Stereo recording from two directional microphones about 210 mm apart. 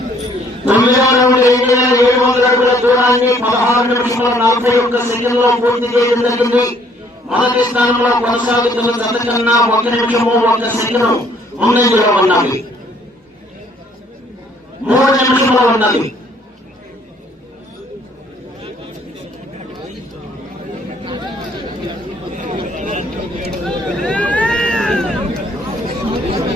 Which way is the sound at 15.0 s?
15° left (ahead or behind).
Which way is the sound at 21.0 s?
20° right (ahead or behind).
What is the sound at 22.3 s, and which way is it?
Chatter, 35° right (ahead or behind).